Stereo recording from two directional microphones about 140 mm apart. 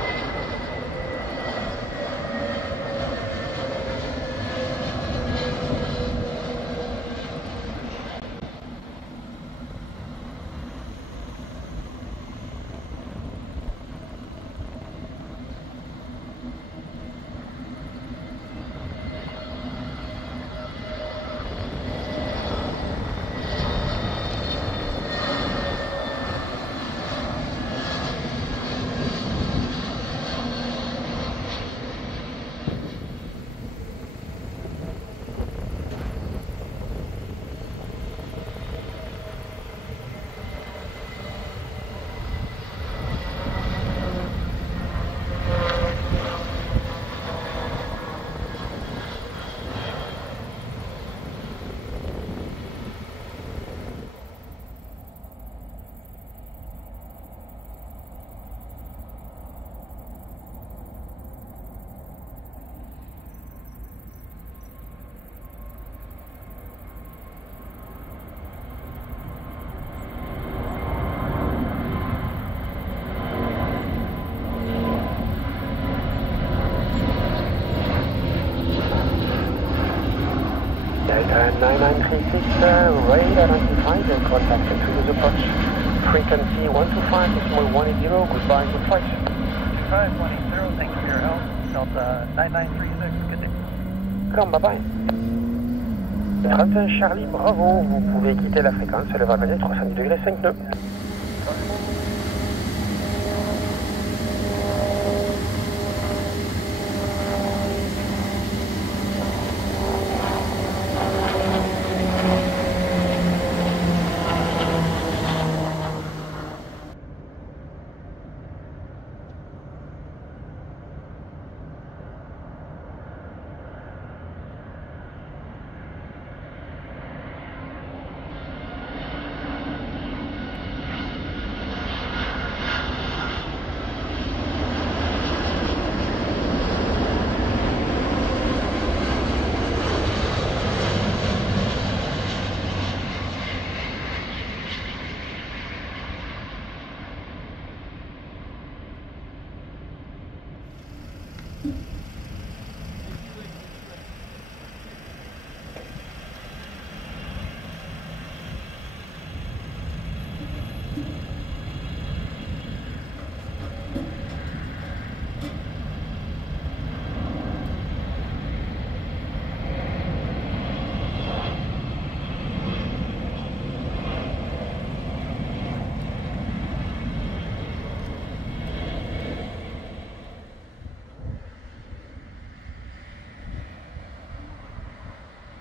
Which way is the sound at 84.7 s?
40° right (ahead or behind).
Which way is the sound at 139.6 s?
5° left (ahead or behind).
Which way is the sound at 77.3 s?
20° right (ahead or behind).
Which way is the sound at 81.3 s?
40° right (ahead or behind).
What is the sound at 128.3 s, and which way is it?
Vehicle, 5° left (ahead or behind).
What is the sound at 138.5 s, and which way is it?
Vehicle, 10° left (ahead or behind).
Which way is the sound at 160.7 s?
45° right (ahead or behind).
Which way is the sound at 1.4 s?
15° left (ahead or behind).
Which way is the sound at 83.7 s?
40° right (ahead or behind).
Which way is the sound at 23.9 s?
5° left (ahead or behind).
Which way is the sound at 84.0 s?
20° right (ahead or behind).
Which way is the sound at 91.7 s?
35° right (ahead or behind).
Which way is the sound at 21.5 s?
5° left (ahead or behind).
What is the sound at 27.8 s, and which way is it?
Vehicle, 15° left (ahead or behind).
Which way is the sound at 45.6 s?
10° left (ahead or behind).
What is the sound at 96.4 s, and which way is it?
Speech, 35° right (ahead or behind).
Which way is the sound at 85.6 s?
15° right (ahead or behind).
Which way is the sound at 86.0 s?
40° right (ahead or behind).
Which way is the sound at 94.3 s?
35° right (ahead or behind).